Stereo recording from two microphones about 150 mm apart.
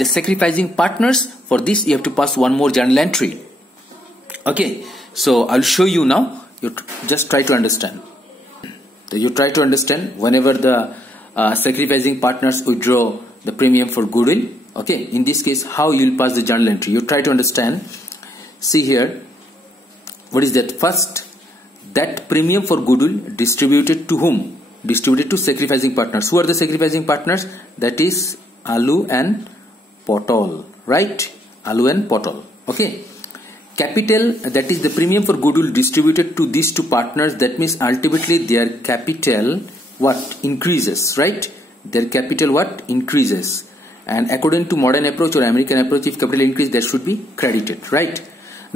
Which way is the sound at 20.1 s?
20° left (ahead or behind).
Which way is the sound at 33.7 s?
20° left (ahead or behind).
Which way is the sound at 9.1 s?
25° left (ahead or behind).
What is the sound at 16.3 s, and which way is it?
Speech, 20° left (ahead or behind).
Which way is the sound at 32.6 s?
20° left (ahead or behind).